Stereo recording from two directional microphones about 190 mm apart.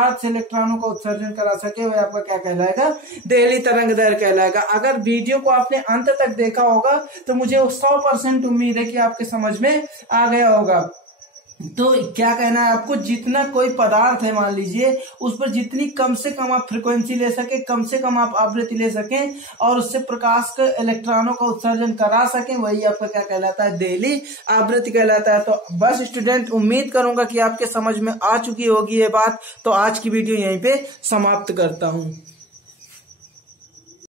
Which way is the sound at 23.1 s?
50° right (ahead or behind).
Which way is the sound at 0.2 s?
35° right (ahead or behind).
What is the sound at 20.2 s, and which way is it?
Speech, 35° right (ahead or behind).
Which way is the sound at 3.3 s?
60° right (ahead or behind).